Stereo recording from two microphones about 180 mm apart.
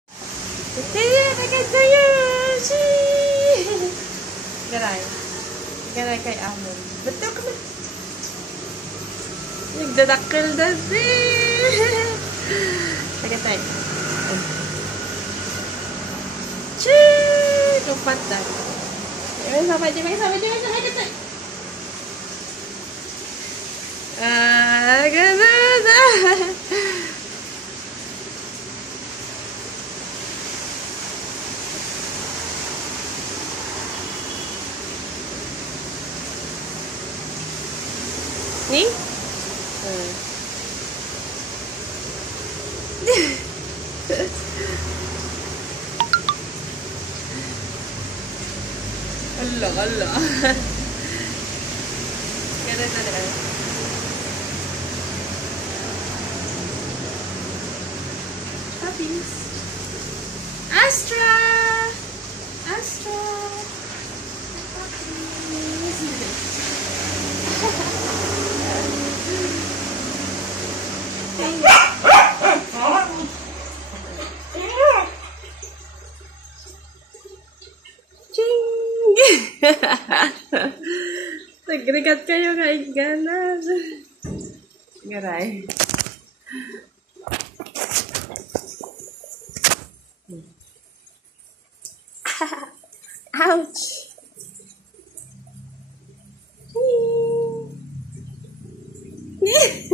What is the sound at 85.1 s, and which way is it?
A woman's voice, 15° right (ahead or behind).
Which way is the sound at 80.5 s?
15° right (ahead or behind).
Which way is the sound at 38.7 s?
5° right (ahead or behind).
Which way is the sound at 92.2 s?
Centre (ahead or behind).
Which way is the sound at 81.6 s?
15° right (ahead or behind).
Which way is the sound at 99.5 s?
20° left (ahead or behind).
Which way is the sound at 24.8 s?
25° left (ahead or behind).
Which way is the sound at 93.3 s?
15° left (ahead or behind).